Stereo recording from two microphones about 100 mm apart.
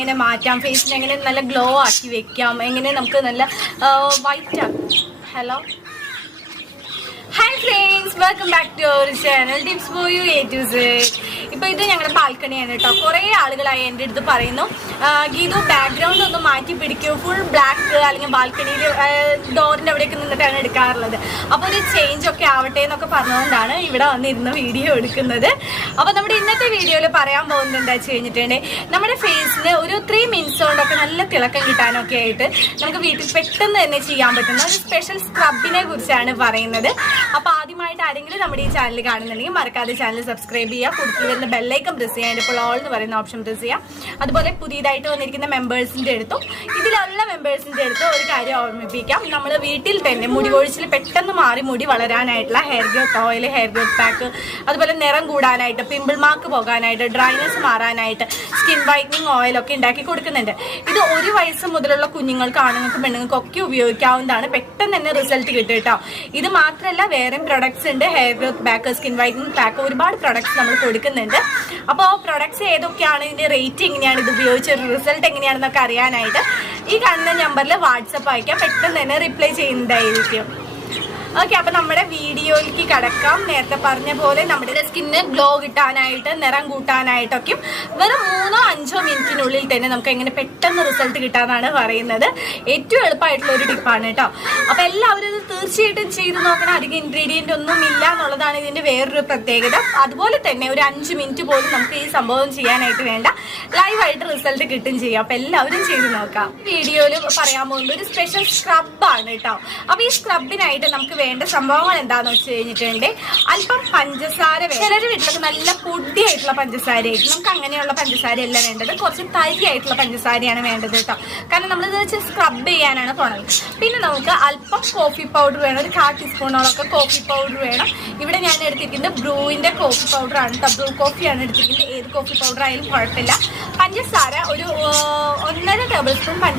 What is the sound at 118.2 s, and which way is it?
A woman's voice, 5° right (ahead or behind).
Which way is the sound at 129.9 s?
30° right (ahead or behind).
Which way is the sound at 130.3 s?
5° right (ahead or behind).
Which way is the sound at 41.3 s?
Centre (ahead or behind).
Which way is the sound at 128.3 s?
Centre (ahead or behind).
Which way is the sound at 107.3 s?
25° right (ahead or behind).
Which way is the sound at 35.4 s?
Centre (ahead or behind).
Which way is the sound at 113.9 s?
5° right (ahead or behind).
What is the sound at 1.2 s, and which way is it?
A woman's voice, centre (ahead or behind).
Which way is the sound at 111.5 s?
5° right (ahead or behind).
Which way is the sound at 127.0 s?
30° right (ahead or behind).